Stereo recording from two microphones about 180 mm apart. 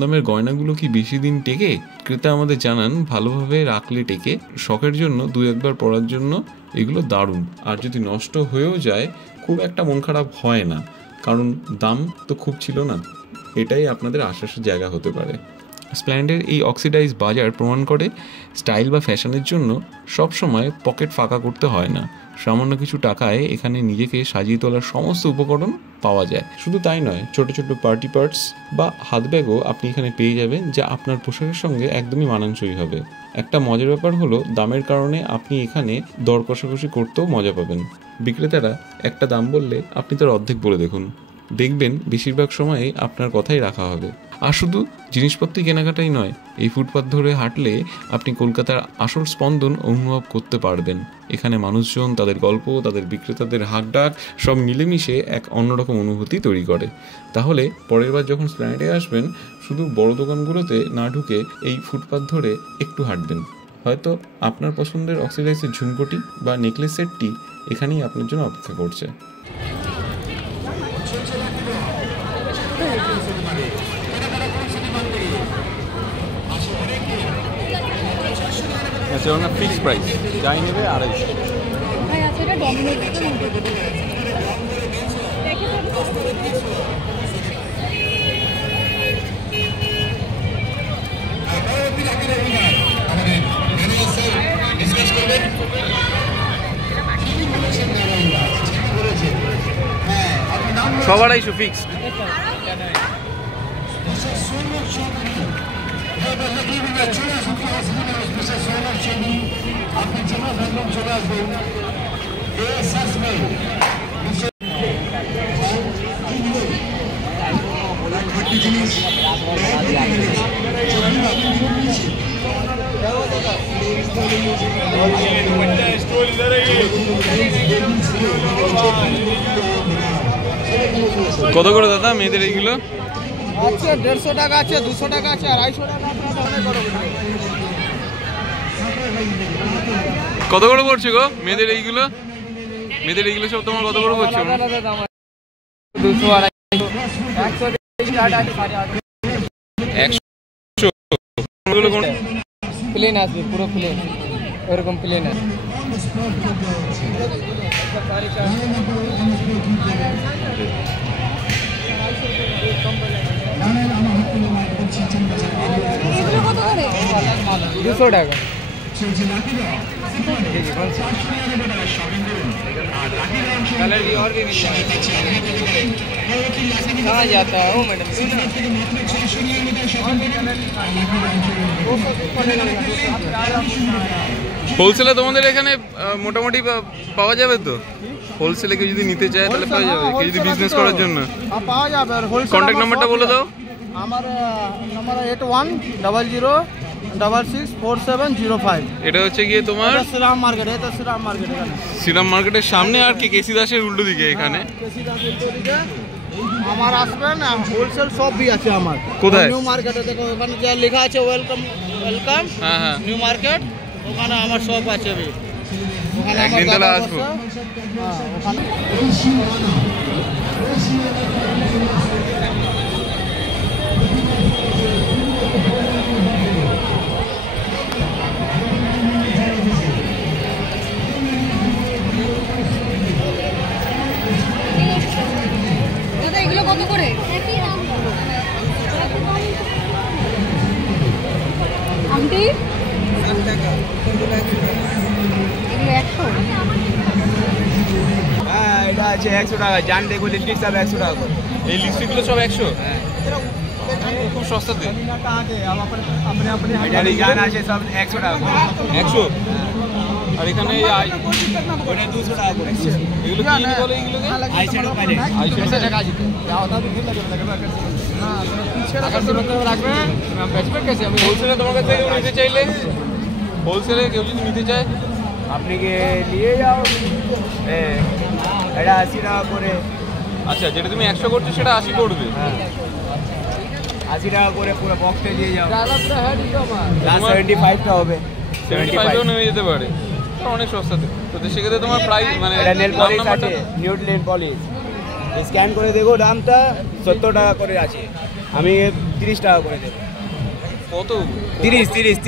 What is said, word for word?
দামের গয়নাগুলো কি বেশি দিন টেকে? ক্রেতা আমাদের জানান ভালোভাবে রাখলে টেকে, শখের জন্য দুই একবার পরার জন্য এগুলো দারুণ, আর যদি নষ্ট হয়েও যায় খুব একটা মন খারাপ হয় না, কারণ দাম তো খুব ছিল না। এটাই আপনাদের আশ্বাসের জায়গা হতে পারে। স্প্ল্যান্ডের এই অক্সিডাইজ বাজার প্রমাণ করে স্টাইল বা ফ্যাশনের জন্য সবসময় পকেট ফাঁকা করতে হয় না। সামান্য কিছু টাকায় এখানে নিজেকে সাজিয়ে তোলার সমস্ত উপকরণ পাওয়া যায়। শুধু তাই নয়, ছোট ছোট পার্টি পার্টস বা হাত ব্যাগও আপনি এখানে পেয়ে যাবেন, যা আপনার পোশাকের সঙ্গে একদমই মানানসই হবে। একটা মজার ব্যাপার হলো দামের কারণে আপনি এখানে দর কষাকষি করতেও মজা পাবেন। বিক্রেতারা একটা দাম বললে আপনি তার অর্ধেক বলে দেখুন, দেখবেন বেশিরভাগ সময়ে আপনার কথাই রাখা হবে। আর শুধু জিনিসপত্রই কেনাকাটাই নয়, এই ফুটপাথ ধরে হাঁটলে আপনি কলকাতার আসল স্পন্দন অনুভব করতে পারবেন। এখানে মানুষজন, তাদের গল্প, তাদের বিক্রেতাদের হাঁকডাক সব মিলেমিশে এক অন্যরকম অনুভূতি তৈরি করে। তাহলে পরের বার যখন স্প্ল্যানেডে আসবেন, শুধু বড় দোকানগুলোতে না ঢুকে এই ফুটপাথ ধরে একটু হাঁটবেন। হয়তো আপনার পছন্দের অক্সিডাইজের ঝুমকোটি বা নেকলেস সেটটি এখানেই আপনার জন্য অপেক্ষা করছে। আচ্ছা, ওনার ফিক্স প্রাইস যাই নেবে আড়াইশো। ভাই আছে এটা ডমিনোজের মধ্যে দেখে ডিসকাস করবেন। সব আড়াইশো ফিক্সড। আপনি যেন ভাবলেন চলে আসবেন জিনিস কত করে দাদা মেয়েদের এইগুলো? আছে দেড়শো টাকা আছে, দুশো টাকা আছে, আড়াইশো টাকা। কত করে পড়ছে গো মেয়েদের এইগুলো? মেয়েদের এইগুলো সব তোমার কত করে পড়ছে? দুশো আড়াইশো একশো। প্লেন আসবে, পুরো প্লেন, ওরকম প্লেন আছে। দুশো টাকা। कलर भी और भी मिल जाएगा। कहाँ जाता है वो मैडम? হোলসেলে তোমাদের এখানে মোটামুটি পাওয়া যাবে তো? হোলসেলে কেউ যদি নিতে চায় তাহলে পাওয়া যাবে, কেউ যদি বিজনেস করার জন্য পাওয়া যাবে। কন্ট্যাক্ট নাম্বারটা বলে দাও। আমার number eight one double zero double six four seven zero five. এটা হচ্ছে গিয়ে তোমার শ্রীরাম মার্কেট। এটা শ্রীরাম মার্কেট, এখানে শ্রীরাম মার্কেটের সামনে আর কি কেসি দাসের উল্টো দিকে। এখানে কেসি দাসের উল্টো দিকে আমার আসবেন। হোলসেল শপ भी আছে আমার। কোথায়? নিউ মার্কেটে। দেখো ওখানে যা লেখা আছে ওয়েলকাম ওয়েলকাম। হ্যাঁ হ্যাঁ, নিউ মার্কেট, ওখানে আমার শপ আছে। আমি ওখানে একদিন তাহলে আসবো। হ্যাঁ ওখানে কত করে? আন্টি একশো। হ্যাঁ এটা আছে একশো টাকা। জান দেখো লিপস্টিক সব একশো টাকা করে। এই লিপস্টিকগুলো সব একশো? হ্যাঁ খুব সস্তাতে। জান আছে সব একশো টাকা। একশো? আর এখানে দুশো টাকা করে। এগুলো কি বলে? এগুলোকে আইশ্যাডো প্যালেট। আইশ্যাডো টাকা দিতে যাও তা भी लगे लगे हां पीछे अगर से मतलब রাখবে मैं बेचবে कैसे? আমি হোলসেলে তোমার কাছে থেকে নিতে চাইলে, হোলসেলে কেউ যদি নিতে চায় আপনি কি নিয়ে যাও। এ এটা আশি টাকা করে। আচ্ছা, যেটা তুমি একশো করছো সেটা আশি পড়বে। হ্যাঁ আশি টাকা করে পুরো বক্সটা দিয়ে যাও। দাদা পুরো হেড দিও আমার। লাস্ট পঁচাত্তর টা হবে। পঁচাত্তর ও নেমে যেতে পারে, অনেক সস্তাতে। তো সেক্ষেত্রে তোমার প্রাইস মানে এটা নেল পলিশ আছে, নিউড নেল পলিশ। স্ক্যান করে দেখো দামটা সত্তর টাকা করে আছে। আমি তিরিশ টাকা করে দেব। কত? তিরিশ তিরিশ।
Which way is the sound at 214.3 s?
35° left (ahead or behind).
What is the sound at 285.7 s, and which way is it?
Speech, 30° left (ahead or behind).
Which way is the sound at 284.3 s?
40° left (ahead or behind).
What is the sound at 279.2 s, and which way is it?
A man's voice, 15° left (ahead or behind).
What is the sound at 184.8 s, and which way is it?
A man's voice, 30° left (ahead or behind).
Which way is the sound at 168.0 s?
60° left (ahead or behind).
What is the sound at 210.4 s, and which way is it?
Speech, 70° left (ahead or behind).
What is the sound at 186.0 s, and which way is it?
Speech, 20° left (ahead or behind).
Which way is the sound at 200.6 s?
20° left (ahead or behind).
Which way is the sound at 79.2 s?
10° right (ahead or behind).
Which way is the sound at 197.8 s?
10° left (ahead or behind).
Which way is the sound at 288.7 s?
5° left (ahead or behind).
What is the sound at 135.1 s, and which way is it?
Speech, 65° left (ahead or behind).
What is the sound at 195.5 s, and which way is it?
Speech, 5° left (ahead or behind).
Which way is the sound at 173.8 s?
45° left (ahead or behind).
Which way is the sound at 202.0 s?
25° left (ahead or behind).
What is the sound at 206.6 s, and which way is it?
Speech, 20° right (ahead or behind).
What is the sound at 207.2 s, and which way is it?
Speech, centre (ahead or behind).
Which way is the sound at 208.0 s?
15° right (ahead or behind).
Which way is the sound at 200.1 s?
35° left (ahead or behind).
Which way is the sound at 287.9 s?
25° left (ahead or behind).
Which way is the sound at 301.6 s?
65° left (ahead or behind).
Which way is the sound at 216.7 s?
15° left (ahead or behind).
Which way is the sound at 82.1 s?
45° right (ahead or behind).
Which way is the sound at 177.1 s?
45° left (ahead or behind).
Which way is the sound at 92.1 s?
60° left (ahead or behind).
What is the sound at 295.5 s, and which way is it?
Speech, 35° left (ahead or behind).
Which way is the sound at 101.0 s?
10° left (ahead or behind).